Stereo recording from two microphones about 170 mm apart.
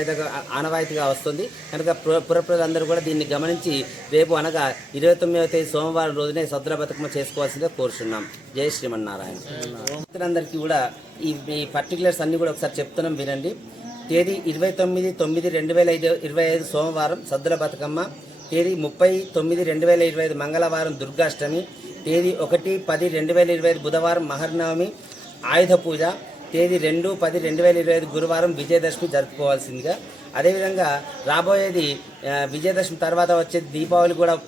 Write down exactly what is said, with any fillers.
ఆనవాయితీగా వస్తుంది కనుక పుర ప్రజలందరూ కూడా దీన్ని గమనించి రేపు అనగా ఇరవై తొమ్మిదవ తేదీ సోమవారం రోజునే సద్దుల బతుకమ్మ చేసుకోవాల్సిందిగా కోరుచున్నాం. జై శ్రీమన్నారాయణ. భక్తులందరికీ కూడా ఈ ఈ పర్టికులర్స్ అన్ని కూడా ఒకసారి చెప్తున్నాం వినండి. తేదీ ఇరవై తొమ్మిది తొమ్మిది రెండు వేల ఐదు ఇరవై ఐదు సోమవారం సద్దుల బతుకమ్మ, తేదీ ముప్పై తొమ్మిది రెండు వేల ఇరవై ఐదు మంగళవారం దుర్గాష్టమి, తేదీ ఒకటి పది రెండు వేల ఇరవై ఐదు బుధవారం మహర్నవమి ఆయుధ పూజ, తేదీ రెండు పది రెండు వేల ఇరవై ఐదు గురువారం విజయదశమి జరుపుకోవాల్సిందిగా. అదేవిధంగా రాబోయేది విజయదశమి తర్వాత వచ్చే దీపావళి కూడా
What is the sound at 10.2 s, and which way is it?
Speech, centre (ahead or behind).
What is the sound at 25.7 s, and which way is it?
A man's voice, centre (ahead or behind).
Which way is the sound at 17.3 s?
Centre (ahead or behind).